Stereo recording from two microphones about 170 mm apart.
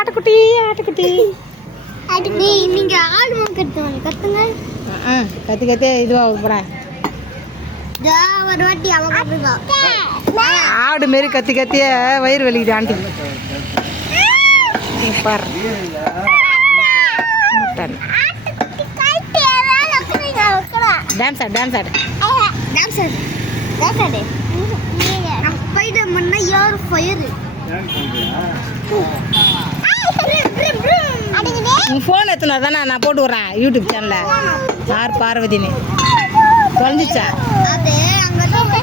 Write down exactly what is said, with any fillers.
ஆட்டுக்குட்டி ஆட்டுக்குட்டி ஆட்டுக்குட்டி நீங்க ஆடு மார்க்கெட் கத்துங்க. கத்து கத்து இதுவாக போறேன். ஒரு வாட்டி அவங்க ஆடு மாரி கத்தி கத்திய வயிறு வலிக்குது ஆண்டி. பாரு டான்ஸ் ஆடு டான்ஸ் ஆடு டான்ஸ் ஆடு டான்ஸ் ஆடு. ஸ்பைடர்மேன் யார் ஃபயர் உன் ஃபோன் எத்தனை தானே நான் போட்டு விட்றேன் யூடியூப் சேனலில். யார் பார்வதினு தொலைஞ்சிச்சா?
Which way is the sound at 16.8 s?
60° right (ahead or behind).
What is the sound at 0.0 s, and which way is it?
Speech, 30° left (ahead or behind).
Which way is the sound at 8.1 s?
60° left (ahead or behind).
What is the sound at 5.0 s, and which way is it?
A child's voice, 40° left (ahead or behind).